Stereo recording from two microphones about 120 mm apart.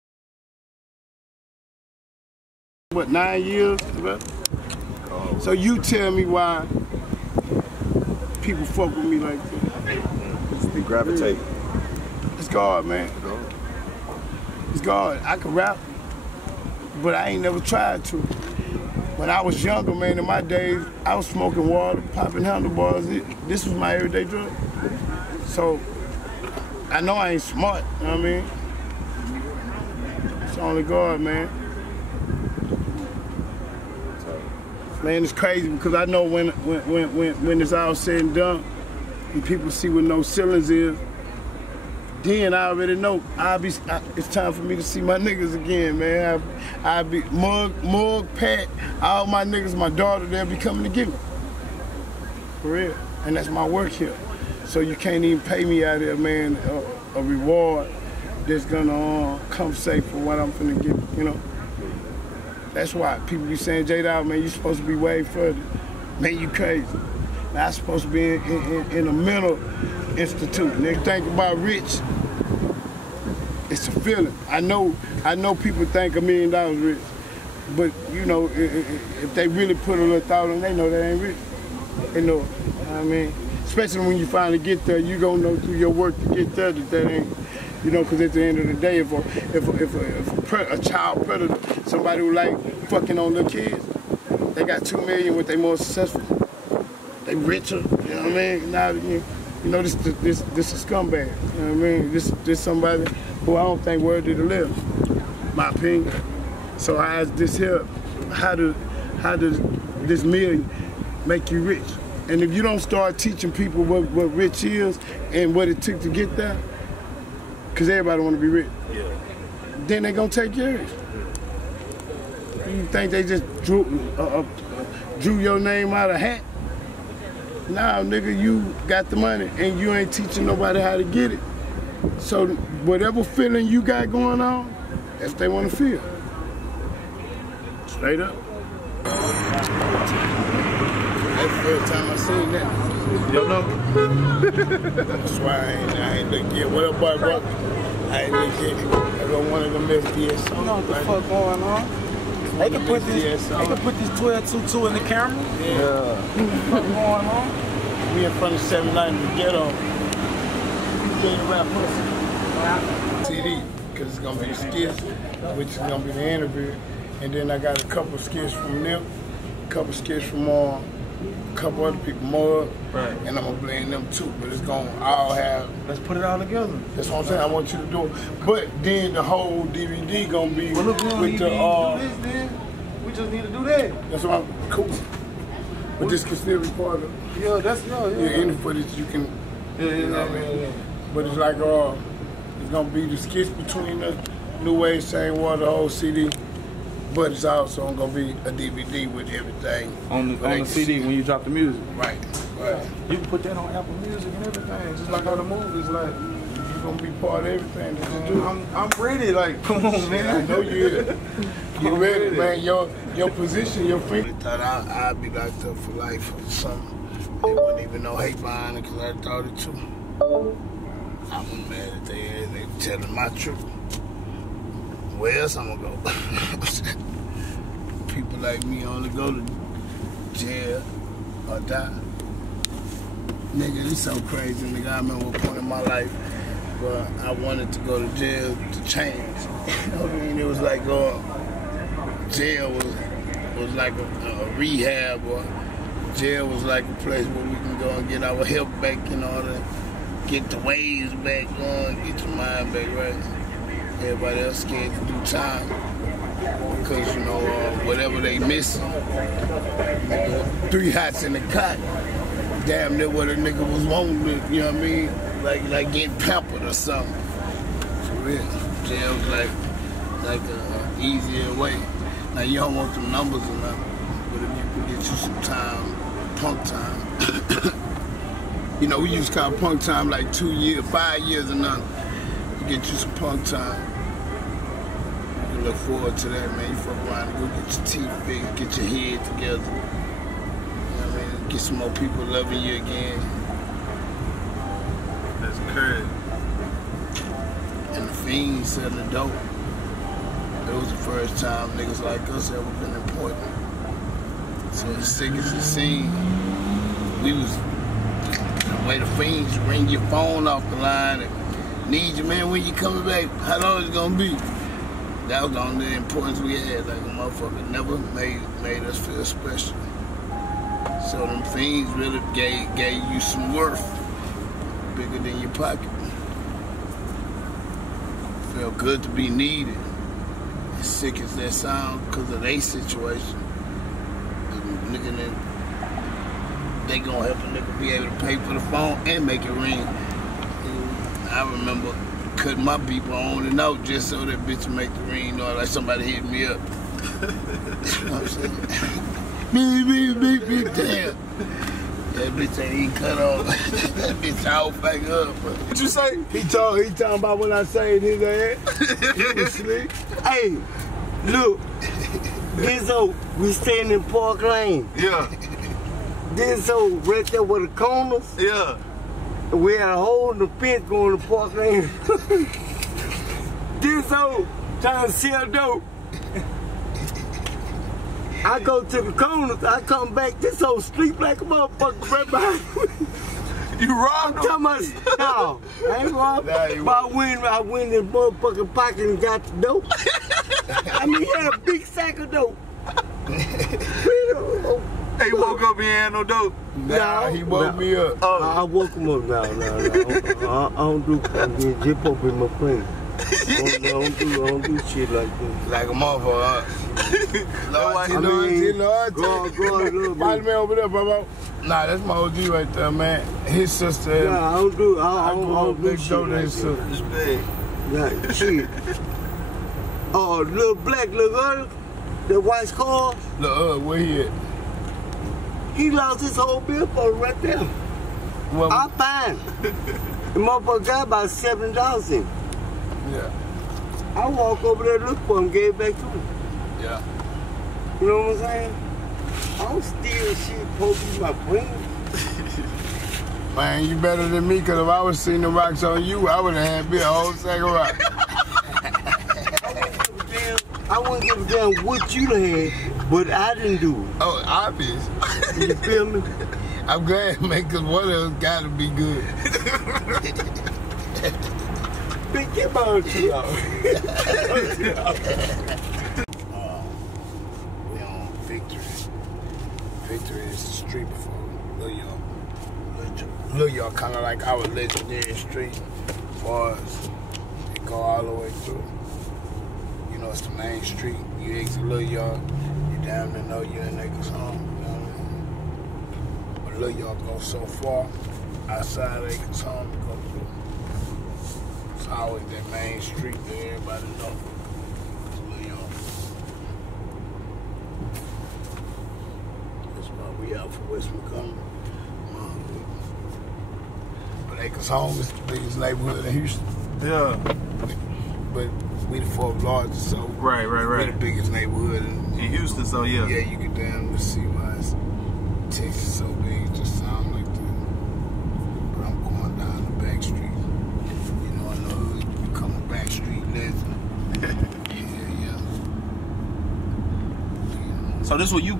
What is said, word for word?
What, nine years? Oh. So you tell me why people fuck with me like that. They gravitate. It's God, man. It's God. I can rap, but I ain't never tried to. When I was younger, man, in my days, I was smoking water, popping handlebars. It, this was my everyday drug. So I know I ain't smart, you know what I mean? It's only God, man. Man, it's crazy because I know when when when when, when it's all said and done, and people see what no ceilings is, then I already know I'll be. I, it's time for me to see my niggas again, man. I I be Mug, Mug, Pat, all my niggas, my daughter, they'll be coming to get me. For real, and that's my work here. So you can't even pay me out here, man, a, a reward that's gonna uh, come safe for what I'm finna get, you know. That's why people be saying, J-Dawg, man, you supposed to be way further. Man, you crazy. Man, I'm supposed to be in, in, in a mental institute. Nigga, think about rich. It's a feeling. I know I know people think a million dollars rich, but, you know, if they really put a little thought on, they know that ain't rich. They know, I mean, especially when you finally get there, you gonna know through your work to get there that that ain't. You know, because at the end of the day, if a, if a, if a, if a, pre a child predator, somebody who like fucking on little kids, they got two million when they more successful. They richer, you know what I mean? Now, you know, this this this is a scumbag. You know what I mean? This this somebody who I don't think worthy to live. My opinion. So I ask this here, how does how does this million make you rich? And if you don't start teaching people what what rich is and what it took to get there. Because everybody want to be rich. Yeah. Then they going to take yours. You think they just drew, uh, uh, drew your name out of a hat? Nah, nigga, you got the money and you ain't teaching nobody how to get it. So whatever feeling you got going on, that's what they want to feel. Straight up. That's the first time I seen that. Your number? That's why I ain't, I ain't look yet. What up, boy, bro? I ain't look yet. I got one of them S D S songs. You know what the right? fuck going on? They can put this, they can put this twelve two two in the camera. Yeah. yeah. What's going on? We in front of seven ninety to get on. You get a rap pussy. C D, because it's gonna be a skit, which is gonna be the interview. And then I got a couple of skits from them, a couple of skits from uh, a couple other people, more, right. And I'm gonna blend them too, but it's gonna all have. Let's put it all together. That's what I'm saying. I want you to do it. But then the whole D V D gonna be well, look, with the. Uh, do this, then. We just need to do that. That's what I'm cool. But this can still be part of. Yeah, that's yeah, yeah. Yeah, any footage you can. Yeah, yeah, you know yeah, yeah, yeah. But it's like uh, it's gonna be the skits between us, New Wave, Same Water, the whole C D. But it's also gonna be a D V D with everything. On the, on the C D when you drop the music. Right, right. You can put that on Apple Music and everything, just like all the movies. Like you're gonna be part of everything that you do. I'm, I'm ready. Like, come on, man. I know you is. You ready, ready, man? Your your position, your feet. I thought I, I'd be locked up for life or something. They wouldn't even know hate behind it because I thought it too. I was mad at they and they telling my truth. Where else I'm gonna go? People like me only go to jail or die. Nigga, it's so crazy. Nigga, I remember a point in my life where I wanted to go to jail to change. You know what I mean? It was like going, jail was was like a, a rehab, or jail was like a place where we can go and get our health back in order, get the waves back going, get your mind back right. Everybody else scared to do time because, you know, uh, whatever they miss, nigga, three hots in the cot, damn near what a nigga was wanting, you know what I mean? Like like getting pampered or something. For real. Jail was like, like a easier way. Now, you don't want them numbers or nothing, but if you can get you some time, Punk Time. You know, we used to call Punk Time like two years, five years and nothing. You get you some Punk Time. You can look forward to that, man. You fuck around and go get your teeth fixed, get your head together. You know what I mean? Get some more people loving you again. That's crazy. And the Fiends selling dope. It was the first time niggas like us ever been important. So as sick as it seemed, we was the way the Fiends ring your phone off the line and need you, man, when you coming back, how long is it gonna be? That was the only importance we had. Like a motherfucker never made made us feel special. So them Fiends really gave gave you some worth bigger than your pocket. Felt good to be needed. As sick as that sound because of their situation. Nigga, they gonna help a nigga be able to pay for the phone and make it ring. I remember cutting my people on and out just so that bitch would make the ring, or like somebody hit me up. You know what I'm saying? Beep, beep, beep, beep, damn. That bitch ain't even cut off. That bitch all back up. Bro. What you say? He talk, he talking about when I saved his ass. He was slick. Hey, look. Dizzo, we staying in Park Lane. Yeah. Dizzo, right there with the corners. Yeah. We had a hole in the fence going to Park Lane. Dizzo, trying to sell dope. I go to the corners, I come back, this old sleep like a motherfucker right behind me. You robbed him? No, I ain't robbed him. But I went, I went in the motherfucking pocket and got the dope. I mean, he had a big sack of dope. Hey, you woke up and had no dope? Nah, no, he woke no. me up. Oh. I, I woke him up now, now, now. I, I don't do, I mean, zip up in my plane. I don't, I, don't do, I don't do shit like that. Like a motherfucker, huh? Lord, I mean, Lord, go, go, look, man. Man over there, bro. Nah, that's my O G right there, man. His sister. Nah, I don't do, I, I don't, I don't do shit like that. It's big. Nah, shit. Oh, little black, little girl, the white car. Look, uh, where he at? He lost his whole billfold right there. Well, I'm fine. The motherfucker got about seven dollars in. Yeah. I walk over there, look for him, gave it back to him. Yeah. You know what I'm saying? I don't steal shit, poking my friends. Man, you better than me, because if I was seeing the rocks on you, I would have had me a whole sack of rocks. I wouldn't give a damn what you had, but I didn't do it. Oh, obvious. You feel me? I'm glad, man, because one of us got to be good. Big get my shit out. We on Victory. Victory is the street before New York. New York kind of like our legendary street for us. It go all the way through. You know, it's the main street. You exit Lil York, you damn near know you're in niggas' home. You know what I mean? But Lil York goes so far outside of niggas' home to go through. It's always that main street that everybody knows. It's Lil York. That's why we out for West Montgomery. But Acres Home is the biggest neighborhood in Houston. Yeah. But we the fourth largest, so right, right, right. We the biggest neighborhood in, in Houston, so yeah. Yeah, you can damn near see why it's Texas so big. It just sound like that. But I'm going down the back street. You know, in the hood, you become a back street legend. Yeah, yeah. yeah. So this what you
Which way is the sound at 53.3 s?
Centre (ahead or behind).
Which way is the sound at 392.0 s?
20° right (ahead or behind).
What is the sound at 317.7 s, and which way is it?
Speech, 10° right (ahead or behind).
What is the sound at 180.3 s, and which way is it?
Speech, 10° left (ahead or behind).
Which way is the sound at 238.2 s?
15° right (ahead or behind).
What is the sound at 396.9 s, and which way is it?
Speech, 20° right (ahead or behind).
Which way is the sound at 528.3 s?
50° left (ahead or behind).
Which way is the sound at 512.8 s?
20° left (ahead or behind).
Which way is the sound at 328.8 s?
10° right (ahead or behind).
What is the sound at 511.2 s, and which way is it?
Speech, 20° right (ahead or behind).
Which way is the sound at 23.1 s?
5° right (ahead or behind).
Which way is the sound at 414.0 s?
20° right (ahead or behind).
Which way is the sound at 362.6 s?
15° right (ahead or behind).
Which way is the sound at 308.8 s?
15° right (ahead or behind).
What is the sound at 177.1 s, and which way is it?
Speech, 15° left (ahead or behind).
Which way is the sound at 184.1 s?
15° left (ahead or behind).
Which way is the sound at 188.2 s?
15° left (ahead or behind).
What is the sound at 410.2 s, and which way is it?
Speech, 20° right (ahead or behind).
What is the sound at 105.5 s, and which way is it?
Speech, 5° right (ahead or behind).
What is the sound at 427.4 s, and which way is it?
Speech, 20° right (ahead or behind).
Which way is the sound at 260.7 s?
15° right (ahead or behind).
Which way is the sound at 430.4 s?
20° right (ahead or behind).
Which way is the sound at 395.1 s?
15° left (ahead or behind).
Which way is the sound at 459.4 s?
20° left (ahead or behind).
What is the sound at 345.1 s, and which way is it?
Speech, 10° right (ahead or behind).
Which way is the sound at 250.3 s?
15° right (ahead or behind).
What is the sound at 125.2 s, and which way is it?
Speech, 5° right (ahead or behind).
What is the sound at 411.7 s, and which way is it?
Speech, 25° right (ahead or behind).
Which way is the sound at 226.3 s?
10° right (ahead or behind).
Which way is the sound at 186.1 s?
20° left (ahead or behind).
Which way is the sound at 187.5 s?
15° right (ahead or behind).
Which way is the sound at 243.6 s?
10° right (ahead or behind).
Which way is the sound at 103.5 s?
20° left (ahead or behind).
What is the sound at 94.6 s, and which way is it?
Speech, centre (ahead or behind).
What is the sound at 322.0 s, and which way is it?
Speech, 10° right (ahead or behind).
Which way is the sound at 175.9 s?
10° right (ahead or behind).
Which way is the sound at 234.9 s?
20° right (ahead or behind).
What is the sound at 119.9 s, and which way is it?
Speech, centre (ahead or behind).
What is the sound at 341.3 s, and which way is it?
Speech, 10° right (ahead or behind).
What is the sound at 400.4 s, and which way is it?
Speech, 20° right (ahead or behind).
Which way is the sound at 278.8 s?
20° right (ahead or behind).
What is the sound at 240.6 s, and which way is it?
Speech, 15° right (ahead or behind).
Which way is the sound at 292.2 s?
15° right (ahead or behind).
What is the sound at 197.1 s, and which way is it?
Speech, 5° right (ahead or behind).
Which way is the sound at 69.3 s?
Centre (ahead or behind).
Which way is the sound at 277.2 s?
15° right (ahead or behind).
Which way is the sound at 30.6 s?
Centre (ahead or behind).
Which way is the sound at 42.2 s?
10° right (ahead or behind).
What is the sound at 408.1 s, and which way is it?
Speech, 30° right (ahead or behind).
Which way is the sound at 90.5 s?
Centre (ahead or behind).